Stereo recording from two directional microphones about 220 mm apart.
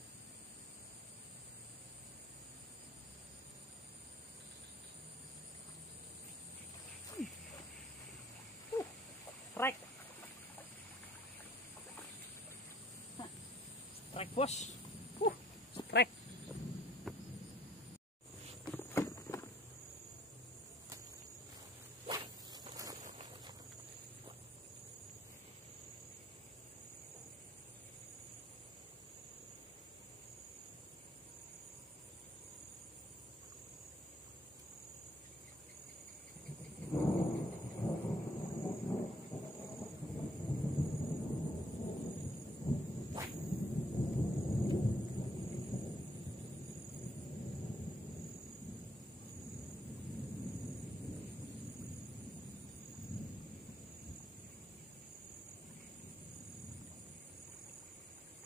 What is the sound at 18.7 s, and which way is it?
Walk, 10° left (ahead or behind).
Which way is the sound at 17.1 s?
Centre (ahead or behind).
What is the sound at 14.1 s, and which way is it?
Speech, 25° left (ahead or behind).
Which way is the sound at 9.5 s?
10° left (ahead or behind).